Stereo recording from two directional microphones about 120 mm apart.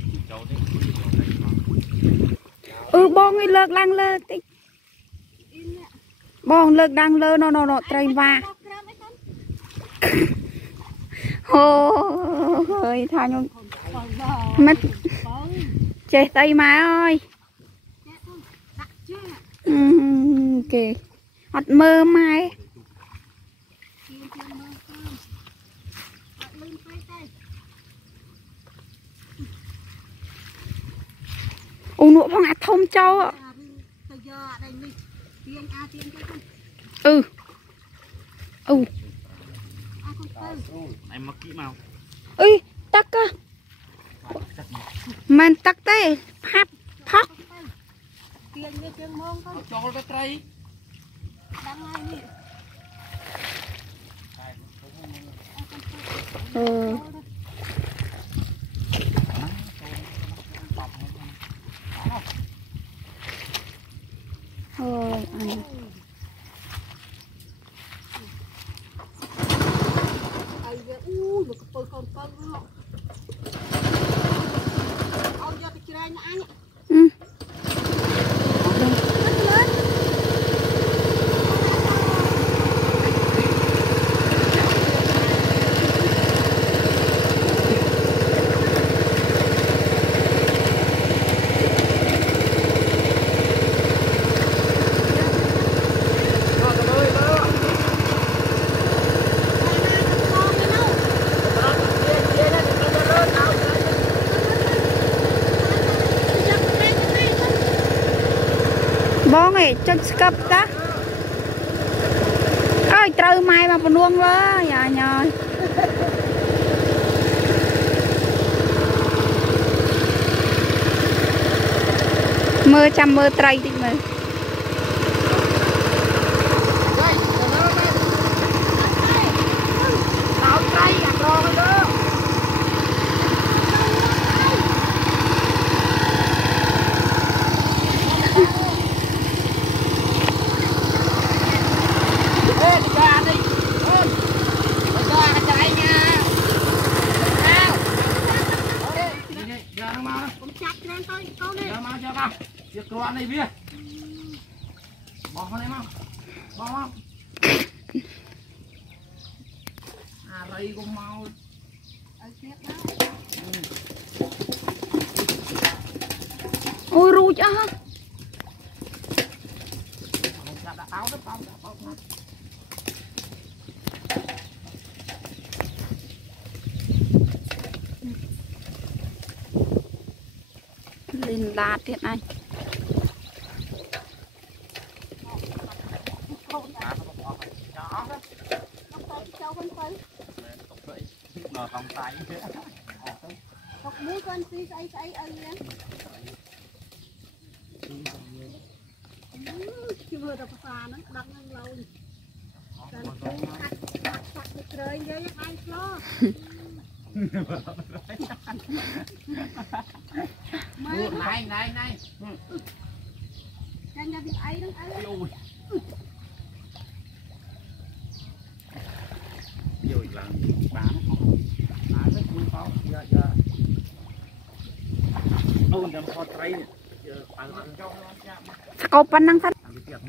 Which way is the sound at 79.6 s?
35° left (ahead or behind).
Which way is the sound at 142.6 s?
45° right (ahead or behind).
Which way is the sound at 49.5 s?
70° left (ahead or behind).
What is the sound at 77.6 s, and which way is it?
Lawn mower, 30° left (ahead or behind).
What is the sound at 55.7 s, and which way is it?
Boat, centre (ahead or behind).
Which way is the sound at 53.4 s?
Centre (ahead or behind).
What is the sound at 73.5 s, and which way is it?
Lawn mower, 35° left (ahead or behind).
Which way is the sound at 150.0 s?
Centre (ahead or behind).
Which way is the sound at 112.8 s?
10° left (ahead or behind).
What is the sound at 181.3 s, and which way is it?
Speech, 5° left (ahead or behind).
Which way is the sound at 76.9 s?
25° left (ahead or behind).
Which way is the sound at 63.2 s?
Centre (ahead or behind).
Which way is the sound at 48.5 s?
20° right (ahead or behind).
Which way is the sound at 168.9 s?
15° right (ahead or behind).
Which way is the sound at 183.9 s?
5° left (ahead or behind).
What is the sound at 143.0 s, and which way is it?
Vehicle, 60° right (ahead or behind).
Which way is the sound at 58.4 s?
60° left (ahead or behind).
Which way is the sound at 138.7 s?
70° right (ahead or behind).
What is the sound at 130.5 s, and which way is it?
Vehicle, 20° right (ahead or behind).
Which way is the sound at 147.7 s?
15° right (ahead or behind).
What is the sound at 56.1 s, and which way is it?
Music, 15° left (ahead or behind).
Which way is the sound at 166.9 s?
50° left (ahead or behind).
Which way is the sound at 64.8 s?
15° right (ahead or behind).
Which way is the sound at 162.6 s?
35° right (ahead or behind).